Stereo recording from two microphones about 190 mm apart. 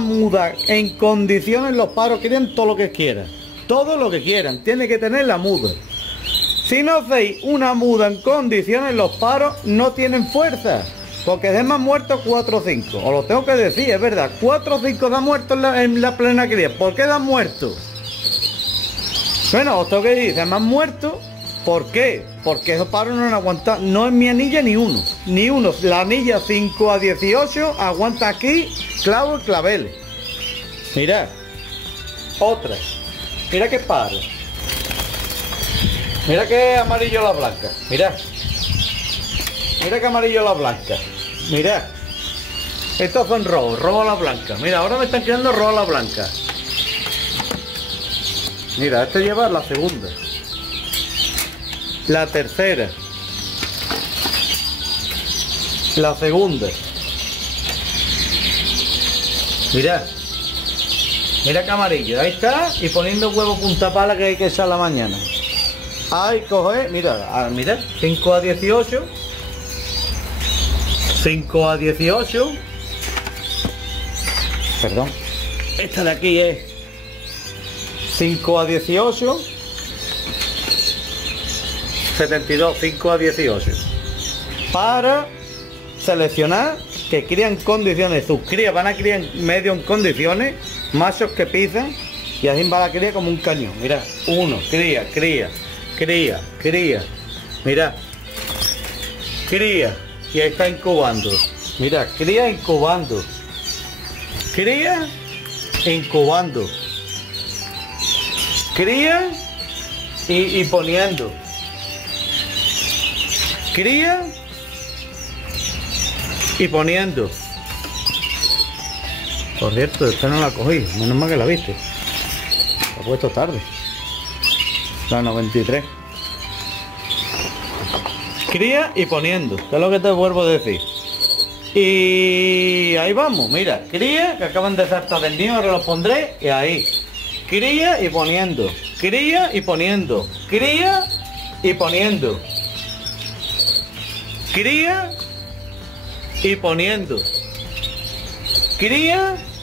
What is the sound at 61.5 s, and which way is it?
Speech, centre (ahead or behind).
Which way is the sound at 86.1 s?
10° left (ahead or behind).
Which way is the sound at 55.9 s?
10° left (ahead or behind).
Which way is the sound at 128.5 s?
5° left (ahead or behind).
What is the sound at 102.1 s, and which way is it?
Speech, 10° left (ahead or behind).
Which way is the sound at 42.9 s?
10° left (ahead or behind).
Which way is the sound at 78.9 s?
25° left (ahead or behind).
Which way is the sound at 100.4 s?
5° left (ahead or behind).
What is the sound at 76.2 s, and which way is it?
Speech, 30° left (ahead or behind).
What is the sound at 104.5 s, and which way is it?
Speech, 20° left (ahead or behind).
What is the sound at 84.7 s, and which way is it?
Speech, 10° left (ahead or behind).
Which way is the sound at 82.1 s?
Centre (ahead or behind).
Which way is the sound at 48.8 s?
Centre (ahead or behind).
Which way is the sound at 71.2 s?
Centre (ahead or behind).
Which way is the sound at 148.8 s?
5° left (ahead or behind).